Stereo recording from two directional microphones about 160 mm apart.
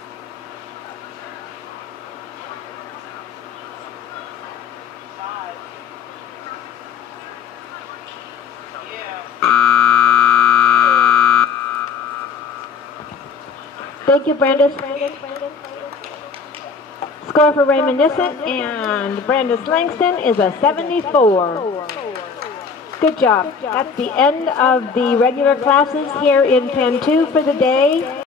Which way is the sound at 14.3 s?
10° left (ahead or behind).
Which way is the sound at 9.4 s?
5° left (ahead or behind).